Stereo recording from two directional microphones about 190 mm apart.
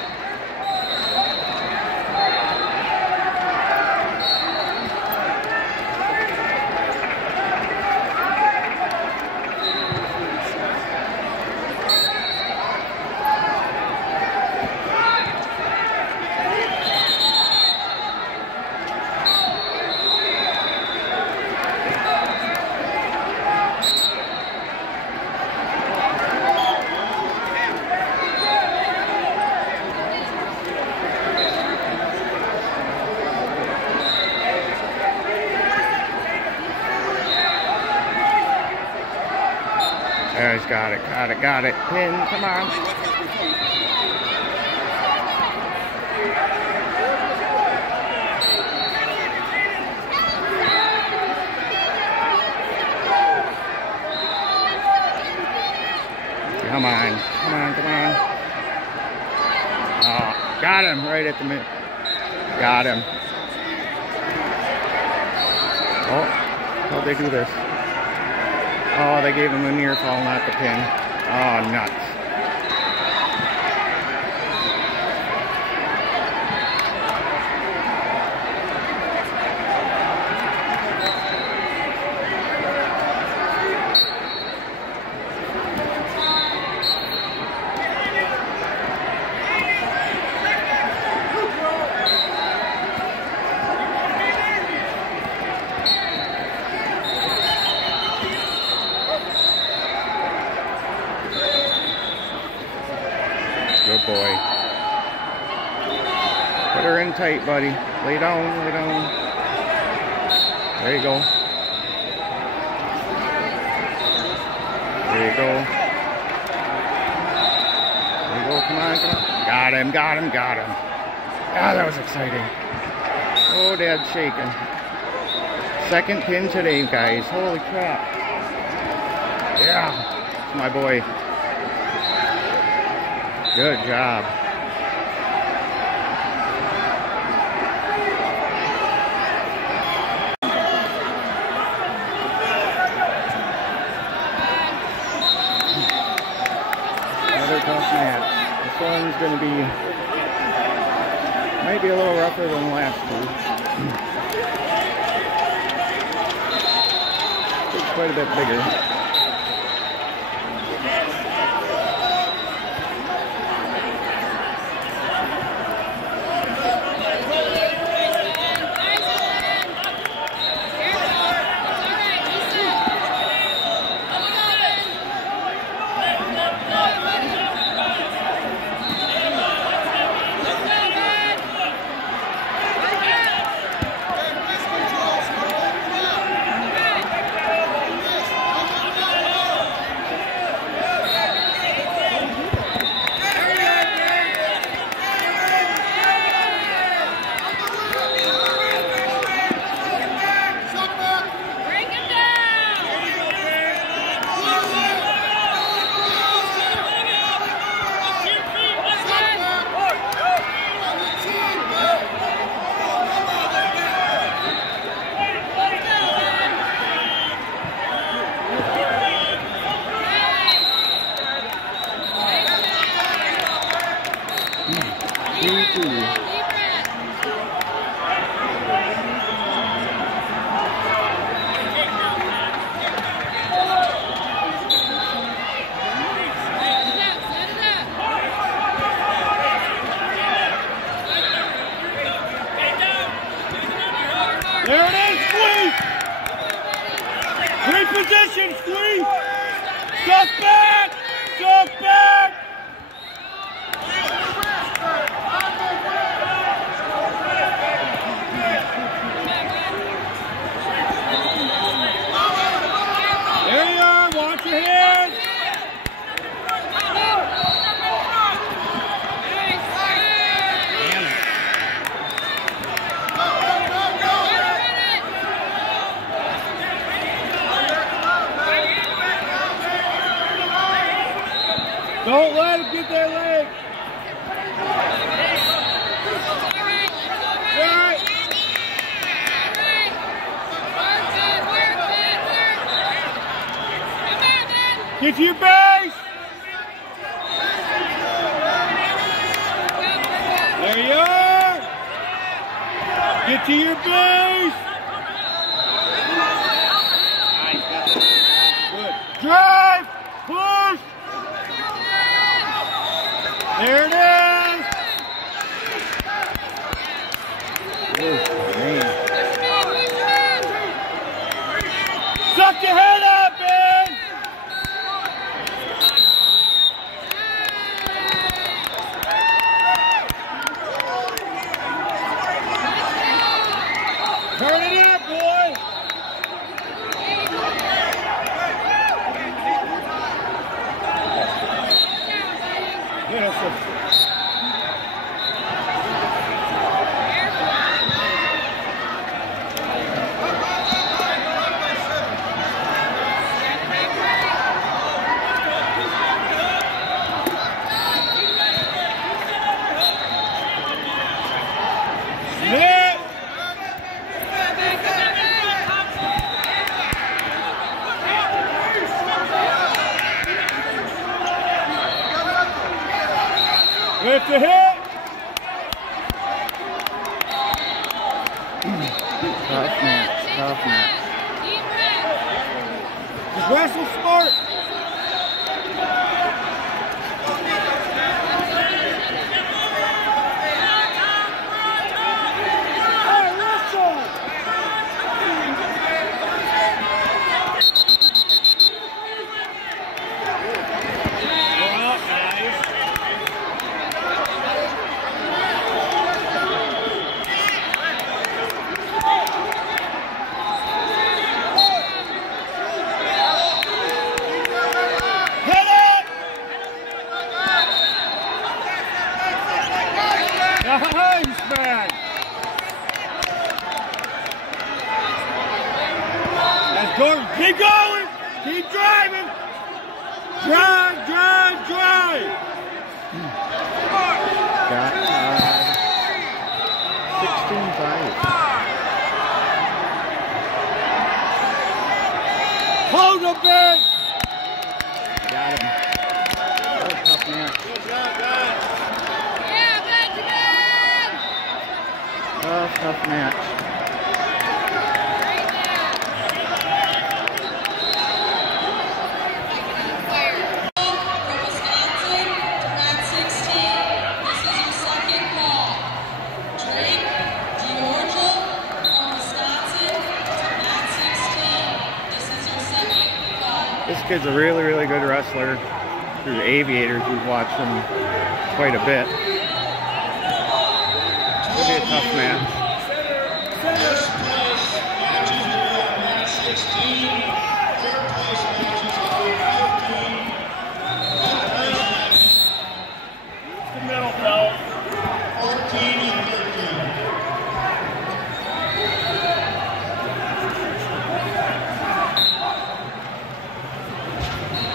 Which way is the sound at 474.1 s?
5° right (ahead or behind).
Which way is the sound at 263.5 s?
35° right (ahead or behind).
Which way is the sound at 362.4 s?
35° right (ahead or behind).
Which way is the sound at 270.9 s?
75° right (ahead or behind).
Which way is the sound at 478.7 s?
Centre (ahead or behind).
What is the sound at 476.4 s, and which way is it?
Speech, centre (ahead or behind).